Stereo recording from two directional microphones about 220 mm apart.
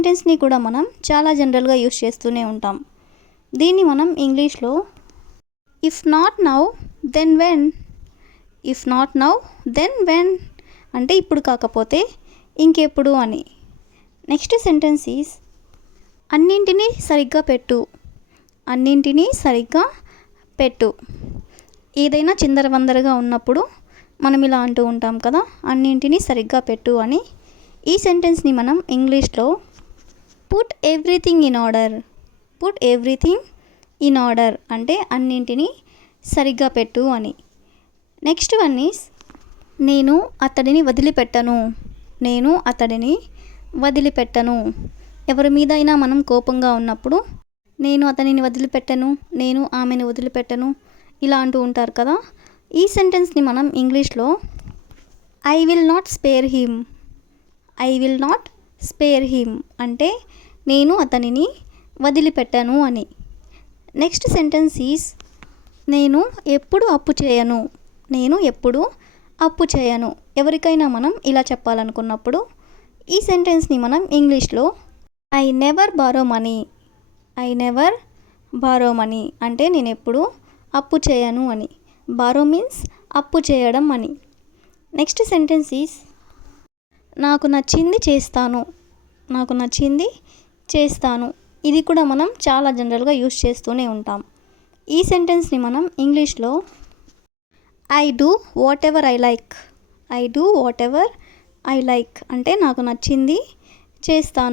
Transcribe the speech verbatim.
సెంటెన్స్ని కూడా మనం చాలా జనరల్గా యూస్ చేస్తూనే ఉంటాం. దీన్ని మనం ఇంగ్లీష్లో if not now then when, if not now then when అంటే ఇప్పుడు కాకపోతే ఇంకెప్పుడు అని. నెక్స్ట్ సెంటెన్స్ ఈజ్ అన్నింటినీ సరిగ్గా పెట్టు, అన్నింటినీ సరిగ్గా పెట్టు. ఏదైనా చిందరవందరగా ఉన్నప్పుడు మనం ఇలా అంటూ ఉంటాం కదా, అన్నింటినీ సరిగ్గా పెట్టు అని. ఈ సెంటెన్స్ని మనం ఇంగ్లీష్లో put everything in order, put everything in order అంటే అన్నింటినీ సరిగ్గా పెట్టు అని. నెక్స్ట్ వన్ ఈస్ నేను అతడిని వదిలిపెట్టను, నేను అతడిని వదిలిపెట్టను. ఎవరి మీద అయినా మనం కోపంగా ఉన్నప్పుడు నేను అతనిని వదిలిపెట్టను, నేను ఆమెను వదిలిపెట్టను ఇలా అంటూ ఉంటారు కదా. ఈ సెంటెన్స్ని మనం ఇంగ్లీష్లో I will not spare him, I will not spare him అంటే నేను అతనిని వదిలిపెట్టను అని. నెక్స్ట్ సెంటెన్స్ ఈజ్ నేను ఎప్పుడు అప్పు చేయను, నేను ఎప్పుడు అప్పు చేయను. ఎవరికైనా మనం ఇలా చెప్పాలనుకున్నప్పుడు ఈ సెంటెన్స్ని మనం ఇంగ్లీష్లో I never borrow money, I never borrow money అంటే నేను ఎప్పుడు అప్పు చేయను అని. బారో మీన్స్ అప్పు చేయడం అని. నెక్స్ట్ సెంటెన్స్ ఈజ్ నాకు నచ్చింది చేస్తాను, నాకు నచ్చింది చేస్తాను. ఇది కూడా మనం చాలా జనరల్గా యూస్ చేస్తూనే ఉంటాం. ఈ సెంటెన్స్ని మనం ఇంగ్లీష్లో I do what ever I like, I do what ever I like అంటే నాకు నచ్చింది చేస్తాను.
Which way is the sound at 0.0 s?
40° left (ahead or behind).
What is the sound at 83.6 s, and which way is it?
A woman's voice, 35° left (ahead or behind).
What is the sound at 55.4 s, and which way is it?
A woman's voice, 45° left (ahead or behind).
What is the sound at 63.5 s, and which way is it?
A woman's voice, 40° left (ahead or behind).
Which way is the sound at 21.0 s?
35° left (ahead or behind).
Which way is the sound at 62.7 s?
40° left (ahead or behind).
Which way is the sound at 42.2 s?
40° left (ahead or behind).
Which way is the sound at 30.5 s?
40° left (ahead or behind).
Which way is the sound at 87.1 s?
40° left (ahead or behind).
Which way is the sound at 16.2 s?
45° left (ahead or behind).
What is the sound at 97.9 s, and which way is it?
Speech, 45° left (ahead or behind).